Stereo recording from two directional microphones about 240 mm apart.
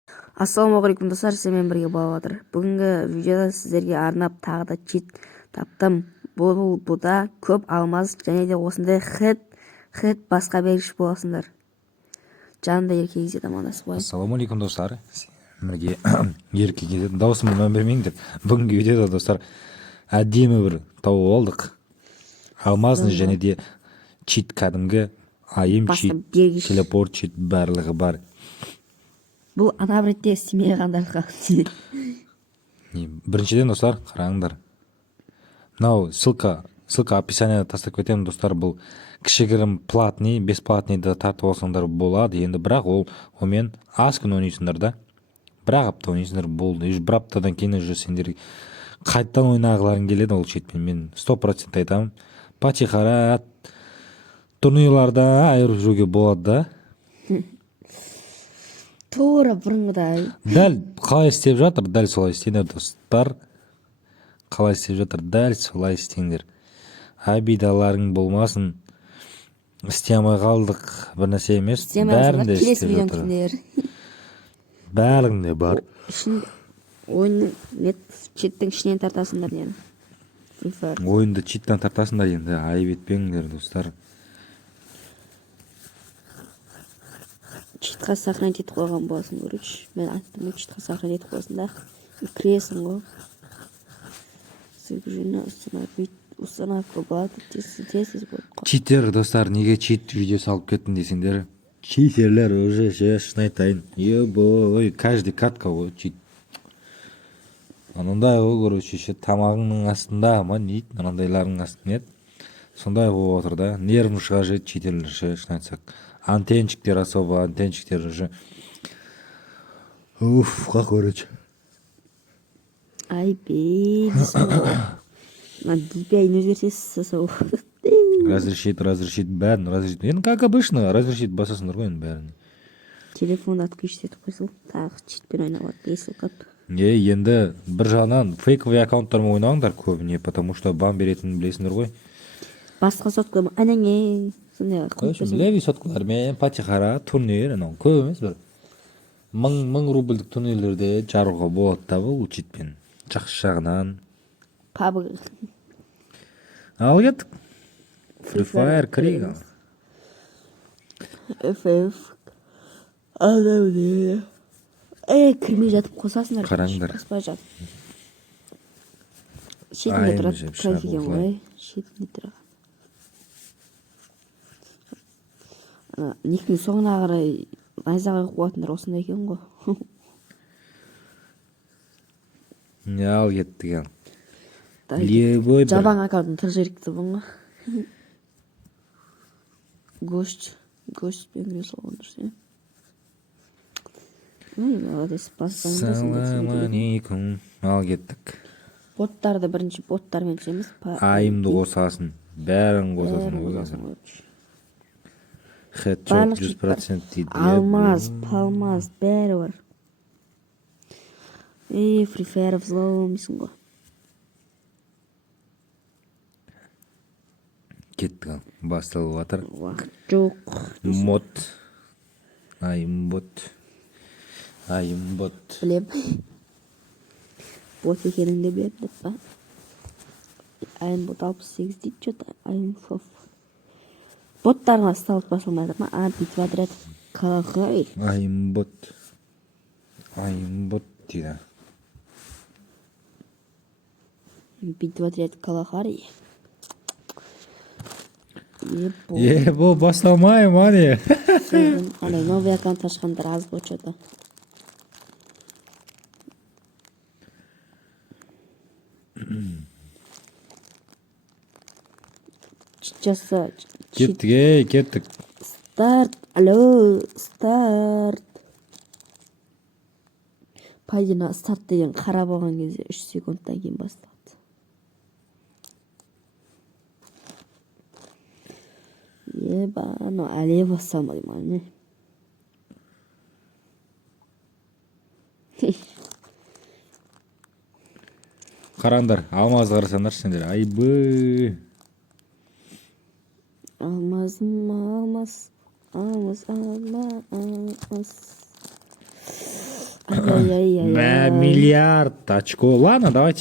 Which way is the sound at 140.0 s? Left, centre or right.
Left.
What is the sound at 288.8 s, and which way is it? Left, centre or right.
Speech, left.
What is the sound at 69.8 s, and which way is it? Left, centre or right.
Speech, left.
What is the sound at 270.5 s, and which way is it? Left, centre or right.
A woman's voice, right.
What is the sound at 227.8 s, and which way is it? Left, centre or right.
Speech, right.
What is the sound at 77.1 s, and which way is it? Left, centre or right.
Speech, right.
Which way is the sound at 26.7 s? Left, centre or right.
Left.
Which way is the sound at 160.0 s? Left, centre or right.
Right.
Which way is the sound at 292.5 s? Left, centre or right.
Left.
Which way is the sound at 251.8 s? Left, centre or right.
Right.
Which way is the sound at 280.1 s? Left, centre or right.
Right.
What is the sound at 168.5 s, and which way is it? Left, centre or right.
Walk, left.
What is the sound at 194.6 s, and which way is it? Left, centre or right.
Speech, right.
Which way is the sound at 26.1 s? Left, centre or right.
Right.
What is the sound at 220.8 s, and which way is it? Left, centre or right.
Speech, left.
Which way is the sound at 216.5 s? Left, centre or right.
Left.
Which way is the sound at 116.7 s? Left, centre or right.
Left.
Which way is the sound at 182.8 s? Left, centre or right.
Left.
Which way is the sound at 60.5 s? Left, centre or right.
Left.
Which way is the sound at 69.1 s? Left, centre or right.
Left.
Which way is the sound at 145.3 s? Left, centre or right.
Left.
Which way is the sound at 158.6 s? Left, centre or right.
Left.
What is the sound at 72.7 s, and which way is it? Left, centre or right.
Speech, right.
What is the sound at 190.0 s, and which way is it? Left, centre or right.
Speech, right.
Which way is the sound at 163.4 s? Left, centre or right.
Right.